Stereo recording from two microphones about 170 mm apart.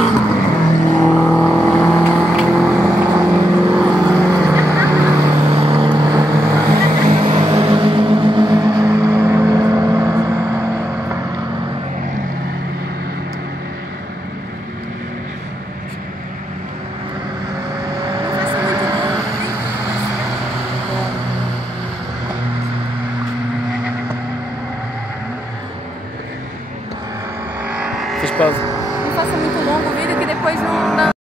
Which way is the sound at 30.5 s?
Centre (ahead or behind).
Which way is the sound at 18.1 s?
20° right (ahead or behind).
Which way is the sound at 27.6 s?
5° right (ahead or behind).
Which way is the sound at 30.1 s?
10° right (ahead or behind).